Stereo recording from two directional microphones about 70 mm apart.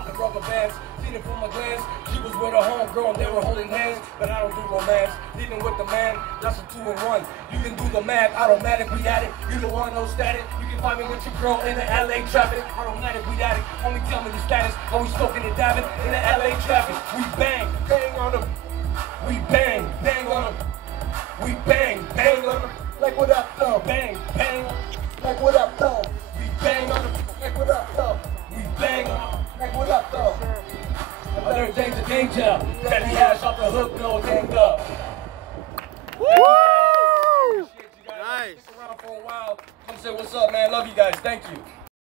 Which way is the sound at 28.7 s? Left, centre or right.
Right.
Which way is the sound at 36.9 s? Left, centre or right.
Right.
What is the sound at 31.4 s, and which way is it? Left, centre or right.
Music, right.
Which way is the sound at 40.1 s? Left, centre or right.
Right.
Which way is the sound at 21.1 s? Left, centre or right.
Right.